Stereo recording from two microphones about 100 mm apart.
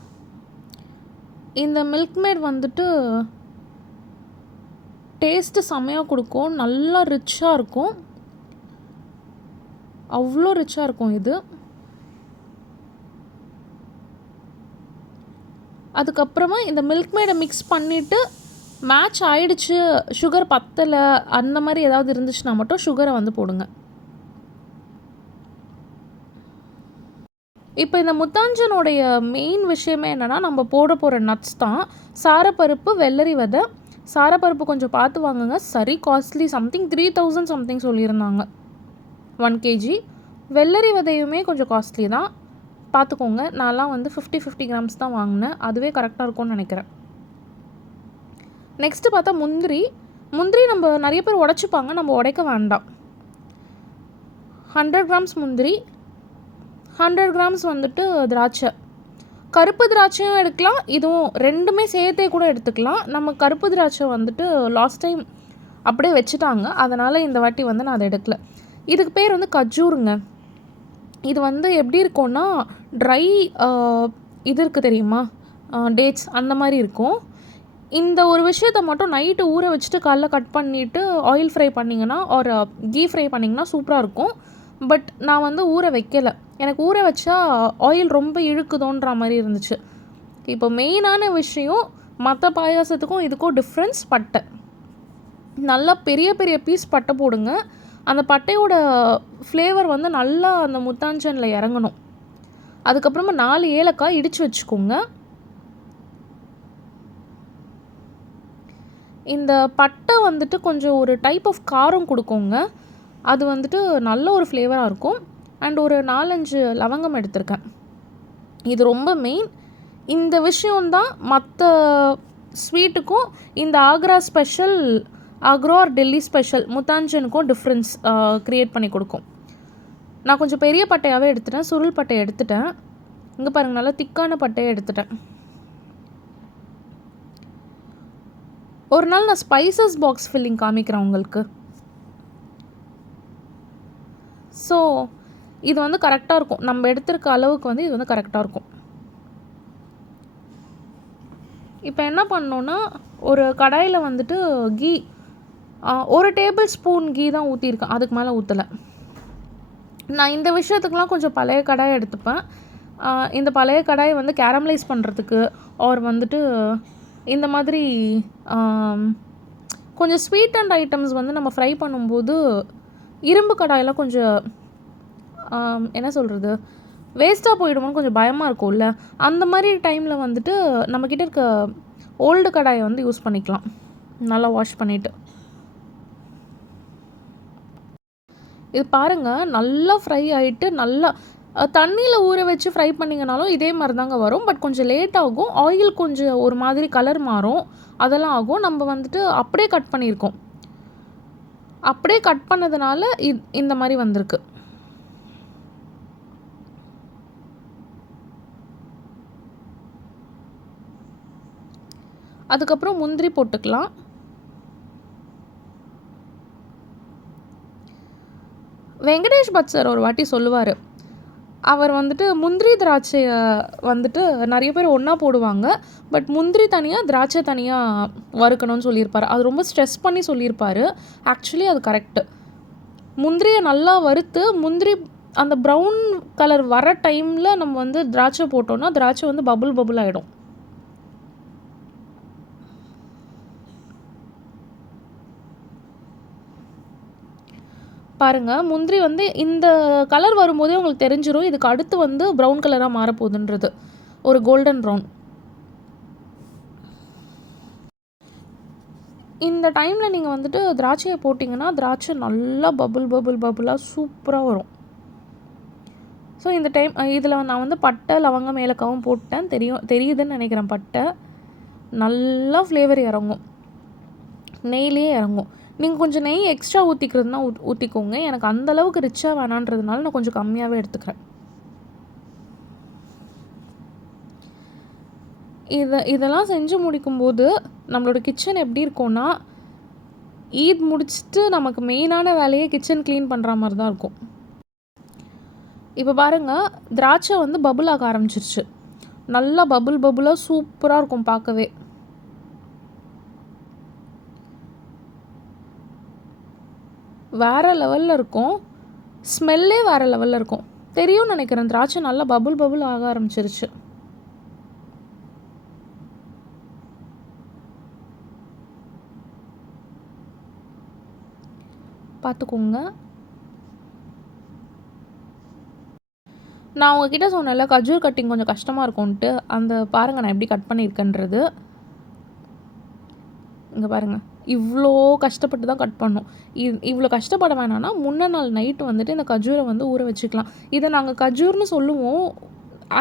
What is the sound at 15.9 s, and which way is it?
Speech, 45° left (ahead or behind).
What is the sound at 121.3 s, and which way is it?
A woman's voice, 35° left (ahead or behind).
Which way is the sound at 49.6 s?
40° left (ahead or behind).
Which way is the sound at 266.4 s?
35° left (ahead or behind).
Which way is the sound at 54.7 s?
35° left (ahead or behind).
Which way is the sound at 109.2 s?
35° left (ahead or behind).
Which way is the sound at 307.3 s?
40° left (ahead or behind).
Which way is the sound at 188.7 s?
40° left (ahead or behind).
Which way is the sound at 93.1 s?
30° left (ahead or behind).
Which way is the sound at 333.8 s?
45° left (ahead or behind).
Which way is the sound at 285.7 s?
40° left (ahead or behind).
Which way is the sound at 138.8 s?
35° left (ahead or behind).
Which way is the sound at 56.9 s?
35° left (ahead or behind).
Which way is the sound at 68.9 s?
35° left (ahead or behind).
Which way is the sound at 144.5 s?
35° left (ahead or behind).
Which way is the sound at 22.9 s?
40° left (ahead or behind).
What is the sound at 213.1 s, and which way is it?
A woman's voice, 45° left (ahead or behind).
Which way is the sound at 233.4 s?
45° left (ahead or behind).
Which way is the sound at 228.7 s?
50° left (ahead or behind).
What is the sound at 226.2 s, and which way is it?
A woman's voice, 30° left (ahead or behind).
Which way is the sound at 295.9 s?
40° left (ahead or behind).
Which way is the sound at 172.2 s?
40° left (ahead or behind).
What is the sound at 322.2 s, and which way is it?
A woman's voice, 45° left (ahead or behind).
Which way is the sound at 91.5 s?
35° left (ahead or behind).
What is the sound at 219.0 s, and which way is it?
A woman's voice, 35° left (ahead or behind).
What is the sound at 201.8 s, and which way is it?
Speech, 40° left (ahead or behind).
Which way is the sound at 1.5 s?
45° left (ahead or behind).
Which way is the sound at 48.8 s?
35° left (ahead or behind).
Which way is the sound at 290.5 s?
45° left (ahead or behind).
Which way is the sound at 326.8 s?
40° left (ahead or behind).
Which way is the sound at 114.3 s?
35° left (ahead or behind).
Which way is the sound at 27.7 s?
40° left (ahead or behind).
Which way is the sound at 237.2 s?
35° left (ahead or behind).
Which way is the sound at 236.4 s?
45° left (ahead or behind).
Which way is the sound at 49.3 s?
25° left (ahead or behind).